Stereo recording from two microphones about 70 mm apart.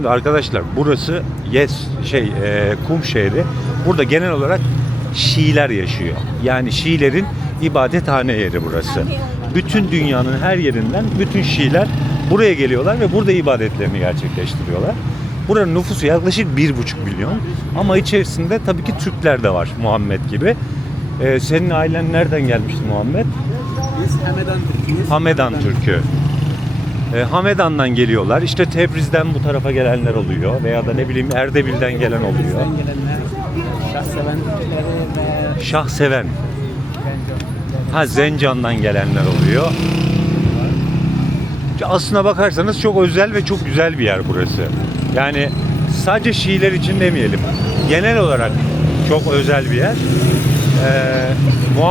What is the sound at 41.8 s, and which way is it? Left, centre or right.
Speech, centre.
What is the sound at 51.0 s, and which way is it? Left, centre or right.
Speech, left.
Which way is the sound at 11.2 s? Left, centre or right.
Centre.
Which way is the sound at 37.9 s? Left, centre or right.
Centre.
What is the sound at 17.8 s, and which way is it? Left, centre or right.
Speech, centre.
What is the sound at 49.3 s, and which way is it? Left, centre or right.
Speech, centre.